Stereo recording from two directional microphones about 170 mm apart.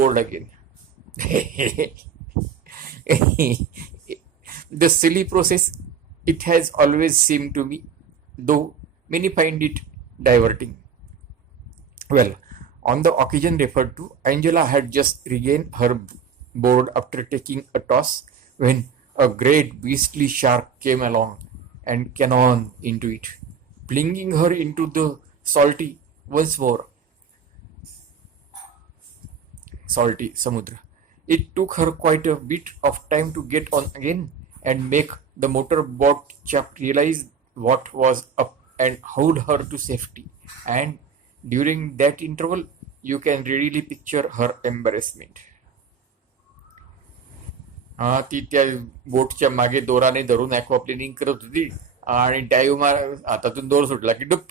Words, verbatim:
bold again. The silly process, it has always seemed to me, though many find it diverting. Well, on the occasion referred to, Angela had just regained her board after taking a toss when a great beastly shark came along and cannoned into it, flinging her into the salty once more. Salty Samudra. It took her quite a bit of time to get on again and make the motorboat chap realize what was up and hauled her to safety. And during that interval, you can readily picture her embarrassment. हा ती त्या बोटच्या मागे दोराने धरून ॲक्वाप्लेनिंग करत होती आणि dive मार हातातून दोर सुटला की डुबकी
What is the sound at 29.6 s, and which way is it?
Speech, 50° right (ahead or behind).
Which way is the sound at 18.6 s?
55° right (ahead or behind).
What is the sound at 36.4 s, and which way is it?
Speech, 50° right (ahead or behind).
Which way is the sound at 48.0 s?
50° right (ahead or behind).